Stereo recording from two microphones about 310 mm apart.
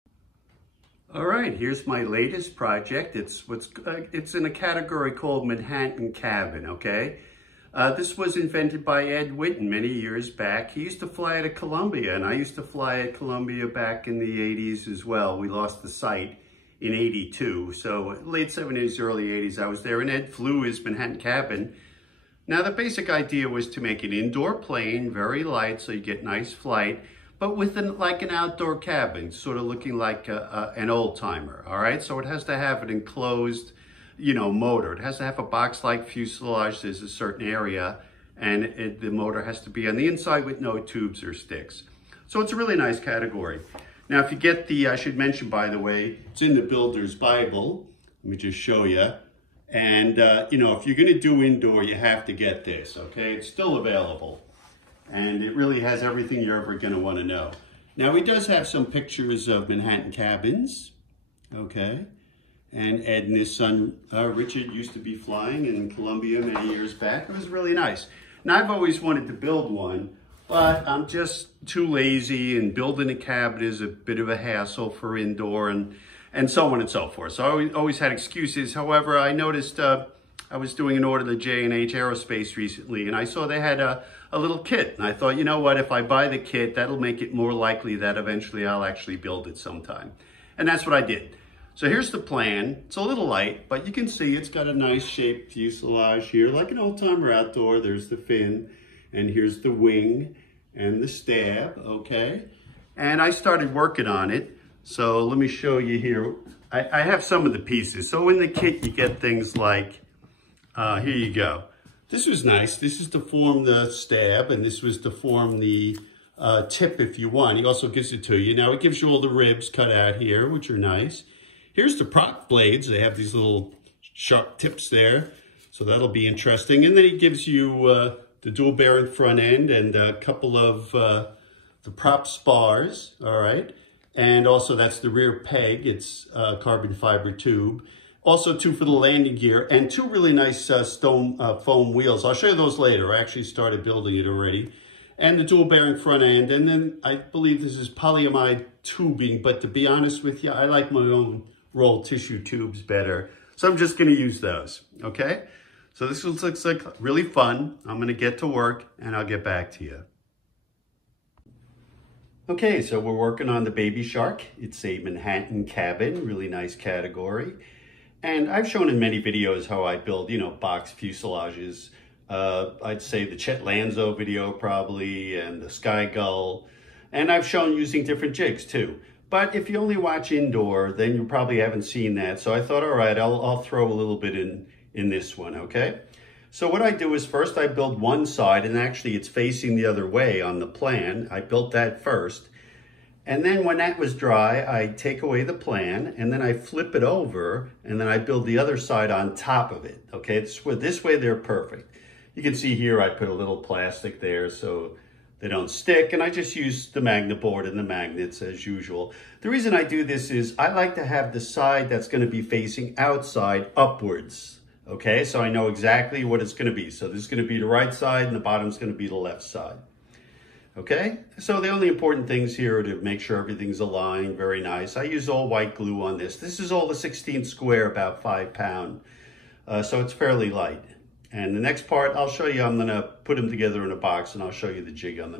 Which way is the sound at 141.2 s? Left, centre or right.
Centre.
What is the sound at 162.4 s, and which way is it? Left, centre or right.
Speech, centre.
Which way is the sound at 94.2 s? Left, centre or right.
Centre.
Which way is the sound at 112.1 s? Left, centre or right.
Centre.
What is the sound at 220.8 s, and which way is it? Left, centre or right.
Speech, centre.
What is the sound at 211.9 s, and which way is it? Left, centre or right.
Speech, centre.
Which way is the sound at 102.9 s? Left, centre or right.
Centre.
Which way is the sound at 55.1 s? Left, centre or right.
Centre.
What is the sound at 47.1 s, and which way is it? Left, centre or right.
Speech, left.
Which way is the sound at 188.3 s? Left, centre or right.
Centre.